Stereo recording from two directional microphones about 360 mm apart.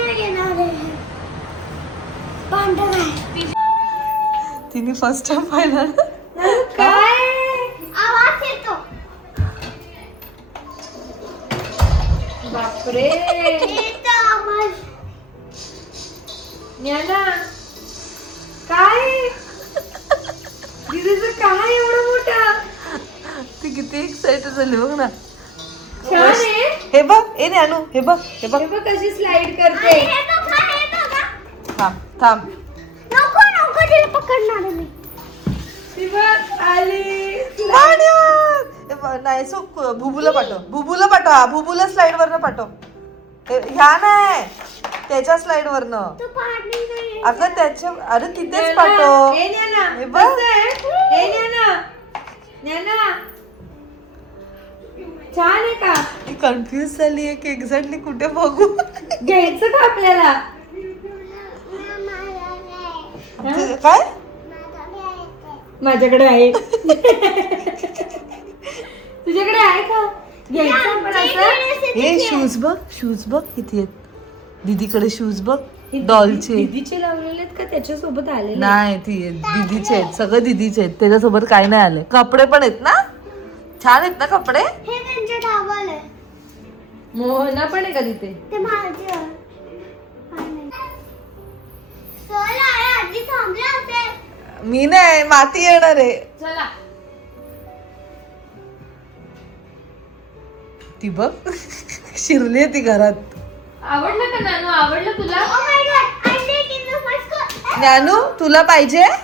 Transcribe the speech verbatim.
तिने first time पाहिलं काय आवाज येतो. बापरे ज्ञाना काय दीदीचं काय एवढं मोठं. ती किती एक्साइटेड झाली बघ ना. छान आहे. हे बघ ए ज्ञानू हे बघ हे बघ कशी स्लाइड करते. थांब थांब नको नको तिला पकडणार मी. ती बघ आली. नाही सो भुबूला पाठव भुबूला पाठव भुबूला स्लाइड वरनं पाठव. ह्या नाही त्याच्या स्लाइड वरनं अगं त्याच्या. अरे तिथेच पाठव. हे बघ छान आहे का. ती कन्फ्युज झाली आहे की एक्झॅक्टली कुठे बघू घ्यायचं का आपल्याला. काय माझ्याकडे आहे. तुझ्याकडे आहे का घ्यायचं. हे शूज बघ शूज बघ किती आहेत. दीदीकडे शूज बघ डॉलचे. दीदीचे लावलेले आहेत का त्याच्यासोबत आले. नाही ती दीदीचे आहेत सगळं दीदीचे आहेत त्याच्यासोबत काय नाही आले. कपडे पण आहेत ना छान आहेत ना कपडे. हे त्यांचे टावल आहे. मोहना पण आहे का तिथे. ते माझे मी नाही माती येणार आहे. चला ती बघ शिरली ती घरात. आवडलं का नानू. आवडलं तुला. ज्ञानू तुला पाहिजे.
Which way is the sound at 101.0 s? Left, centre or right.
Centre.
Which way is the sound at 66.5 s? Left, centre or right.
Centre.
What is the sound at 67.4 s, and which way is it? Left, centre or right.
Laughter, centre.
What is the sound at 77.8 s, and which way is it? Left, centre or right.
A woman's voice, centre.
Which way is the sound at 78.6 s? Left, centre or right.
Centre.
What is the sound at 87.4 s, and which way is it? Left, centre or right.
A woman's voice, centre.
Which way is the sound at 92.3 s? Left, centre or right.
Centre.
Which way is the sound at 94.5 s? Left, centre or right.
Centre.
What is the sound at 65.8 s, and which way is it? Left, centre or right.
A woman's voice, centre.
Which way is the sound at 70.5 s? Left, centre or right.
Centre.